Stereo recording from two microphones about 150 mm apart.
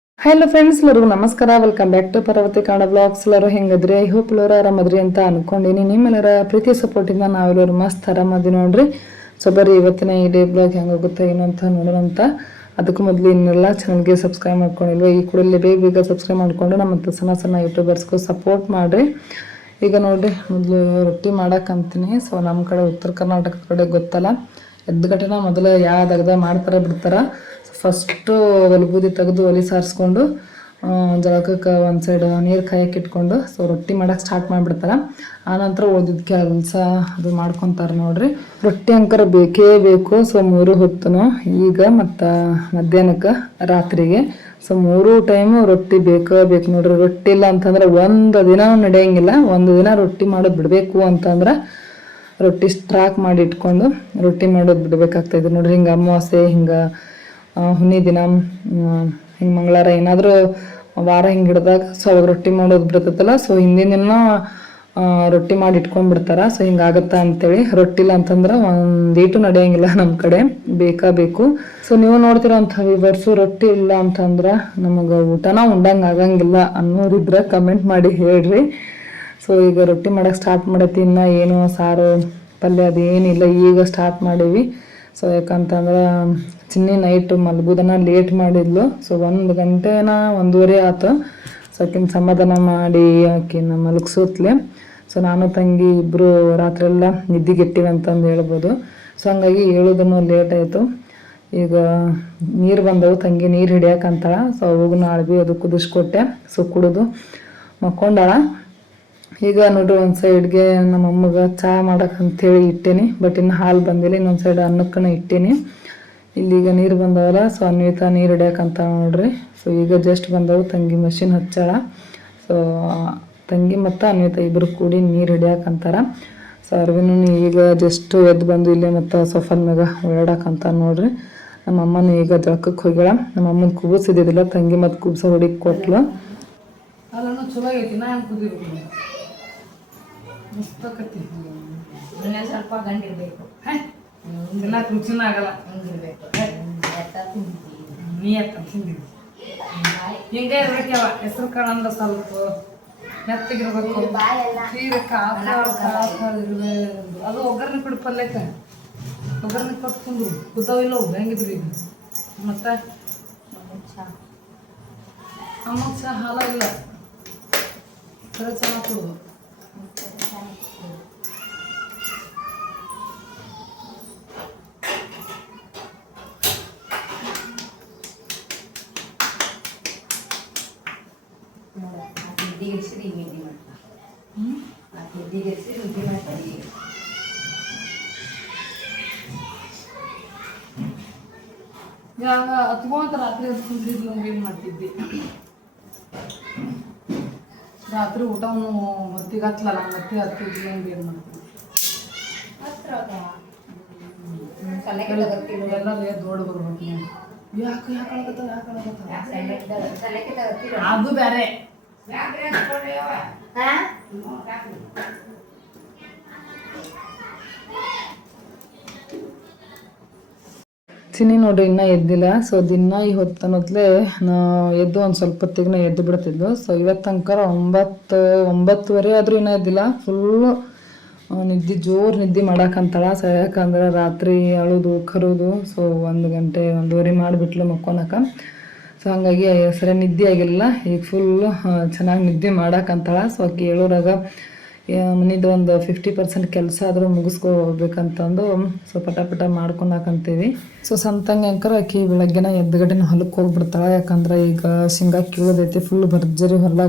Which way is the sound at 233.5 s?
65° left (ahead or behind).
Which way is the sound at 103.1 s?
20° left (ahead or behind).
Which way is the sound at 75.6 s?
55° left (ahead or behind).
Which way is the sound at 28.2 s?
20° left (ahead or behind).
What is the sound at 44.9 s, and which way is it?
A woman's voice, 40° left (ahead or behind).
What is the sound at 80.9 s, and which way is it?
A man's voice, 15° left (ahead or behind).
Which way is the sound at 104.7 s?
35° left (ahead or behind).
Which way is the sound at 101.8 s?
50° left (ahead or behind).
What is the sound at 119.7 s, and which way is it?
Speech, 30° left (ahead or behind).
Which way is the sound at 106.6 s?
40° left (ahead or behind).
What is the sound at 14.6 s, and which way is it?
Speech, 50° left (ahead or behind).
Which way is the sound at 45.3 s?
20° left (ahead or behind).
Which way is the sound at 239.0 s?
20° left (ahead or behind).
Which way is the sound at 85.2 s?
25° left (ahead or behind).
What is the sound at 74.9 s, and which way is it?
Speech, 30° left (ahead or behind).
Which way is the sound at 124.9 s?
15° left (ahead or behind).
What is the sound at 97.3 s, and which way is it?
Speech, 20° left (ahead or behind).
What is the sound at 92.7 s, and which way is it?
Mantra, 70° left (ahead or behind).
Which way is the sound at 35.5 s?
25° left (ahead or behind).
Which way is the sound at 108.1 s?
15° left (ahead or behind).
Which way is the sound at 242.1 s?
20° left (ahead or behind).